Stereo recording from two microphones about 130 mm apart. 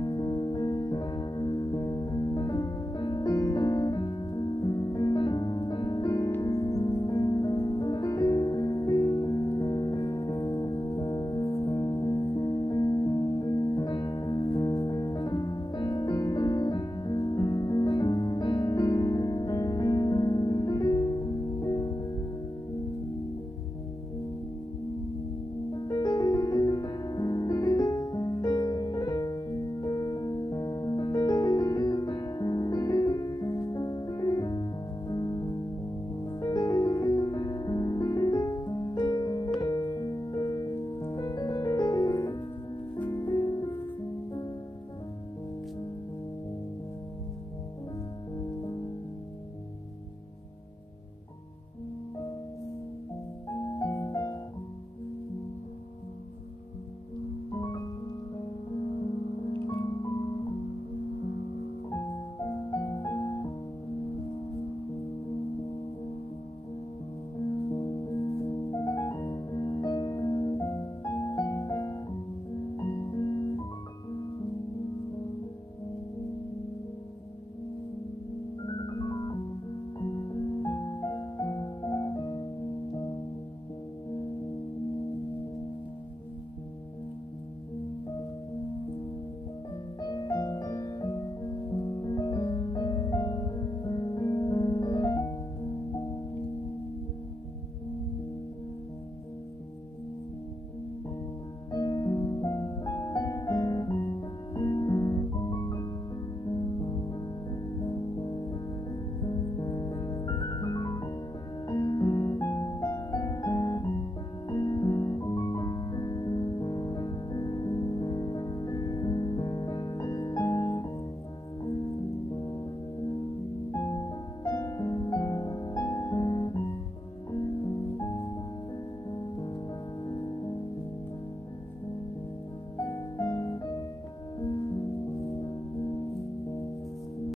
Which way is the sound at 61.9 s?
25° left (ahead or behind).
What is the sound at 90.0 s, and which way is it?
Music, 30° left (ahead or behind).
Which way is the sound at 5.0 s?
35° left (ahead or behind).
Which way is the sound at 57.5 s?
25° left (ahead or behind).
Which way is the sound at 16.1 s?
30° left (ahead or behind).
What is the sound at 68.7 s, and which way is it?
Music, 25° left (ahead or behind).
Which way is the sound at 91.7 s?
30° left (ahead or behind).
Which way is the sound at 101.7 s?
30° left (ahead or behind).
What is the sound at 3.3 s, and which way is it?
Music, 30° left (ahead or behind).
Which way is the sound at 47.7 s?
30° left (ahead or behind).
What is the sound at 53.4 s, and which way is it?
Music, 25° left (ahead or behind).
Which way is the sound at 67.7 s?
25° left (ahead or behind).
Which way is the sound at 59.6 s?
25° left (ahead or behind).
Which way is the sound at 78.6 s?
30° left (ahead or behind).